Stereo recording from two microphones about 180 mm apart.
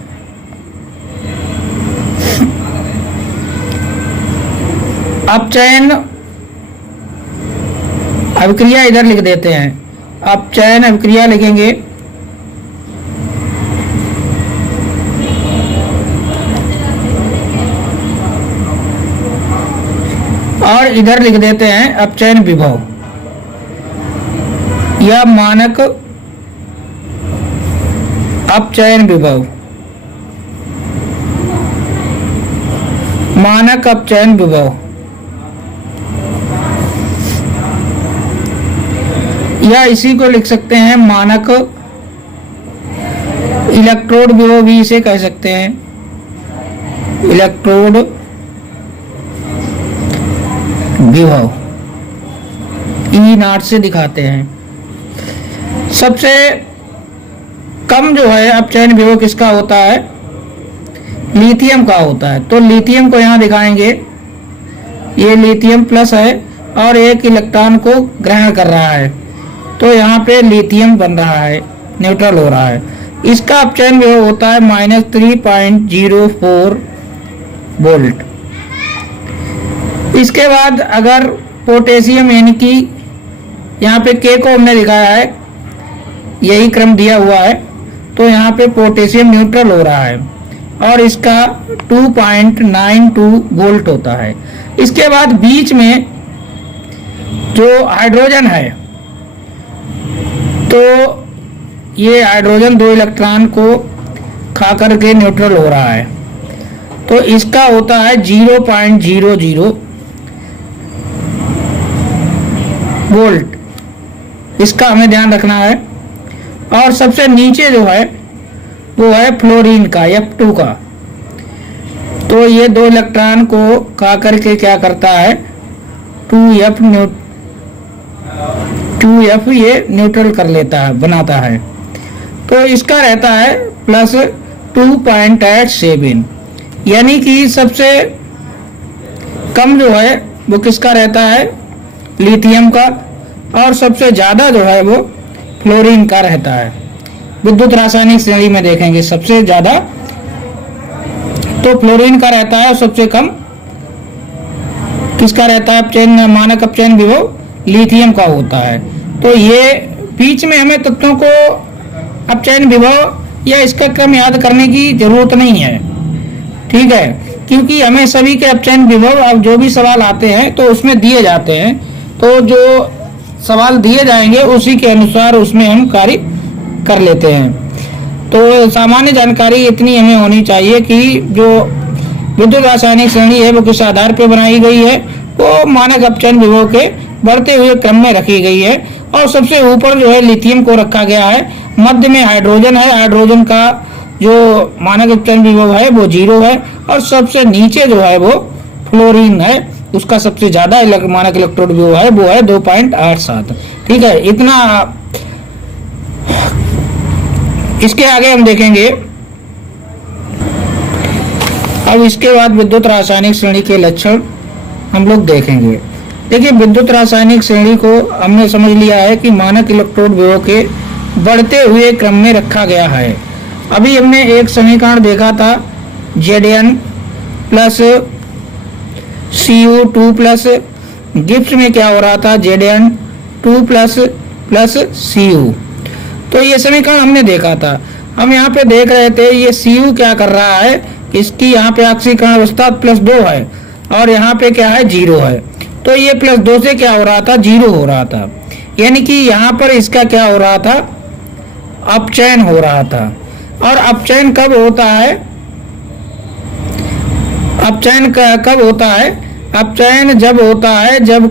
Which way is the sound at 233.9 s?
80° right.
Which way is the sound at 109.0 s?
75° right (ahead or behind).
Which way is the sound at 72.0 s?
85° right.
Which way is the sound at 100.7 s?
50° right (ahead or behind).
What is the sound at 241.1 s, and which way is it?
A woman's voice, 80° right.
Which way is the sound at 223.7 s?
70° right (ahead or behind).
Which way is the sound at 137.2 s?
90° right.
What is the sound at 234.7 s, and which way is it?
A man's voice, 80° right.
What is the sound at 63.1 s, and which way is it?
Speech, 65° right (ahead or behind).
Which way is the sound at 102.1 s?
50° right (ahead or behind).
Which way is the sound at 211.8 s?
50° right (ahead or behind).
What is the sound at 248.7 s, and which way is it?
Speech, 70° right (ahead or behind).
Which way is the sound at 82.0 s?
75° right (ahead or behind).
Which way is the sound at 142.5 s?
50° right (ahead or behind).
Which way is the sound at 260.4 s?
60° right (ahead or behind).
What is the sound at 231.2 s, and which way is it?
Speech, 80° right.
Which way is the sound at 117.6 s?
55° right (ahead or behind).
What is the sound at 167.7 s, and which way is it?
A man's voice, 45° right (ahead or behind).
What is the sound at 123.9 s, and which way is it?
A man's voice, 65° right (ahead or behind).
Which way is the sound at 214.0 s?
50° right (ahead or behind).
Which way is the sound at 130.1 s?
80° right.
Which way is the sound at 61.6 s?
75° right (ahead or behind).